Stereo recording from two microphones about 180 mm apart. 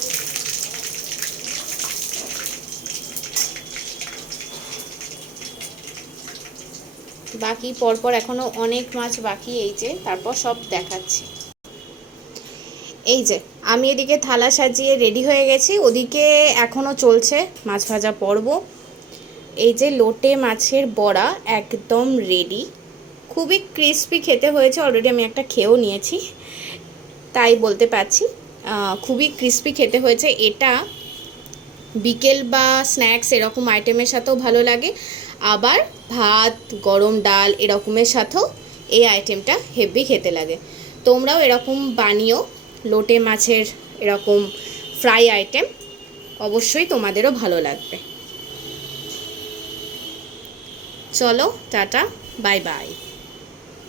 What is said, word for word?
বাকি পরপর এখনো অনেক মাছ বাকি, এই যে তারপর সব দেখাচ্ছি। এই যে আমি এদিকে থালা সাজিয়ে রেডি হয়ে গেছি, ওদিকে এখনো চলছে মাছ ভাজা পর্ব। এই যে লোটে মাছের বড়া একদম রেডি, খুবই ক্রিস্পি খেতে হয়েছে। অলরেডি আমি একটা খেয়েও নিয়েছি, তাই বলতে পারছি খুবই ক্রিস্পি খেতে হয়েছে। এটা বিকেল বা স্ন্যাক্স এরকম আইটেমের সাথেও ভালো লাগে, আবার ভাত গরম ডাল এরকমের সাথেও এই আইটেমটা হেভি খেতে লাগে। তোমরাও এরকম বানিও লোটে মাছের এরকম ফ্রাই আইটেম, অবশ্যই তোমাদেরও ভালো লাগবে। চলো টাটা, বাই বাই।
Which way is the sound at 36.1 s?
30° right (ahead or behind).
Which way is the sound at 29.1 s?
25° right (ahead or behind).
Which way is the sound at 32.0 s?
30° right (ahead or behind).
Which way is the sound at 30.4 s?
30° right (ahead or behind).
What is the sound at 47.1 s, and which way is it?
Speech, 25° right (ahead or behind).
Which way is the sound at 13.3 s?
20° right (ahead or behind).